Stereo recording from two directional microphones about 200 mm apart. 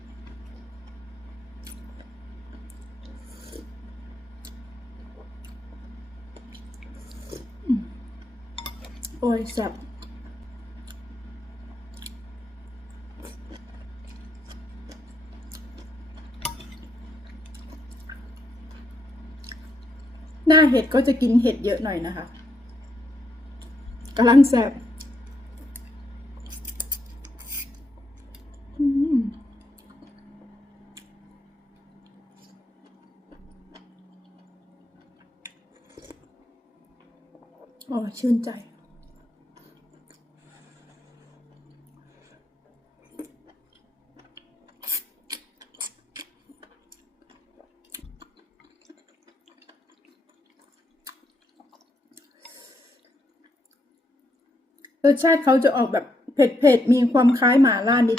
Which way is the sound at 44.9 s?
15° right (ahead or behind).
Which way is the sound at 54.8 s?
20° right (ahead or behind).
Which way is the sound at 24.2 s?
25° right (ahead or behind).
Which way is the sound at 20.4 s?
20° right (ahead or behind).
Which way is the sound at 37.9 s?
15° right (ahead or behind).